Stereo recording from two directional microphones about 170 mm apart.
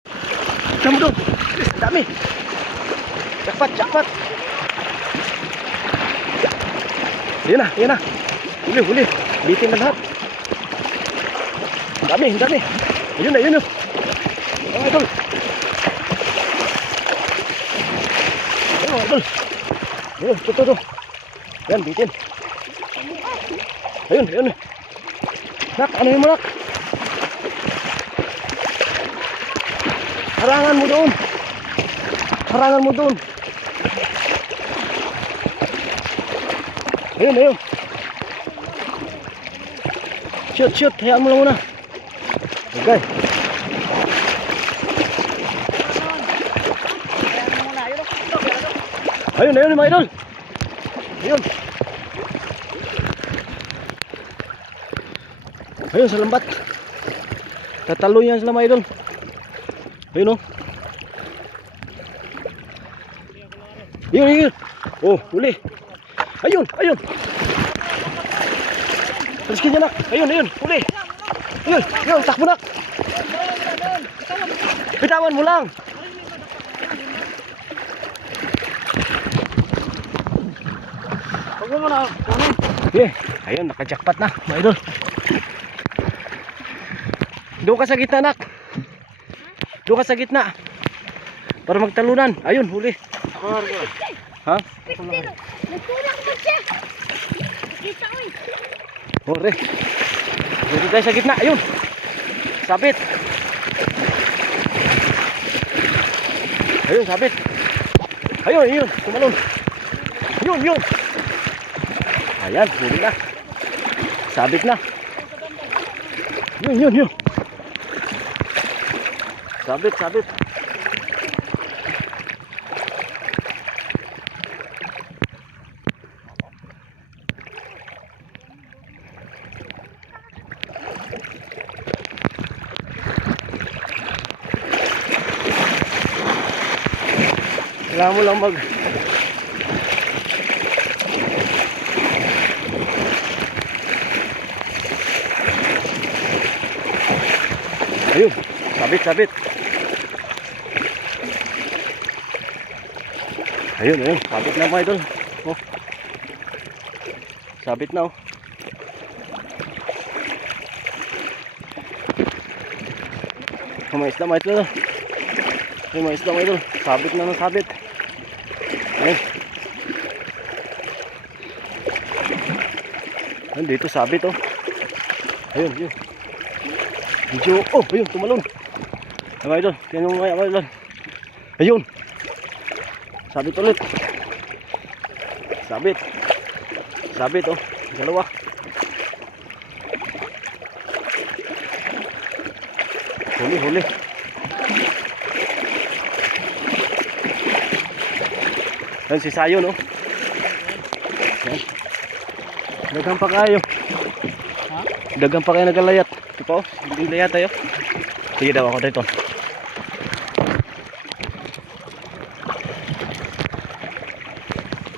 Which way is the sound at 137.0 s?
45° right (ahead or behind).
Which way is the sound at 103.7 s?
55° right (ahead or behind).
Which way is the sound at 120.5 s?
50° right (ahead or behind).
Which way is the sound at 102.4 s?
30° right (ahead or behind).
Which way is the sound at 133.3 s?
40° right (ahead or behind).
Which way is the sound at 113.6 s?
40° right (ahead or behind).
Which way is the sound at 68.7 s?
45° right (ahead or behind).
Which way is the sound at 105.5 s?
55° right (ahead or behind).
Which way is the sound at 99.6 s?
45° right (ahead or behind).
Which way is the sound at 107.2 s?
55° right (ahead or behind).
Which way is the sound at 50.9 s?
15° right (ahead or behind).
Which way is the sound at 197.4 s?
50° right (ahead or behind).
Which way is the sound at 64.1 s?
25° left (ahead or behind).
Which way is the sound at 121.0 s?
35° right (ahead or behind).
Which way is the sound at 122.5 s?
45° right (ahead or behind).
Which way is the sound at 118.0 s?
45° right (ahead or behind).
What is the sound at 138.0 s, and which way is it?
Speech, 25° right (ahead or behind).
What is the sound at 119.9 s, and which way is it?
Speech, 30° right (ahead or behind).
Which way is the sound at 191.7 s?
50° right (ahead or behind).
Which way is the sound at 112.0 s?
45° right (ahead or behind).